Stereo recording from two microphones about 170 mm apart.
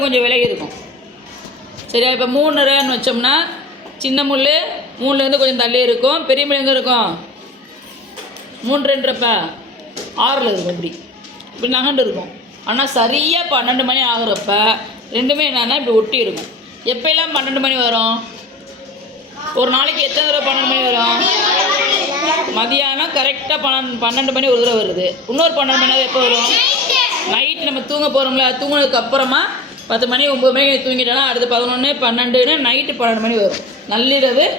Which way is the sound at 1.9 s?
35° right (ahead or behind).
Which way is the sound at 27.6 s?
25° right (ahead or behind).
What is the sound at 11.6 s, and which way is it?
A woman's voice, 35° right (ahead or behind).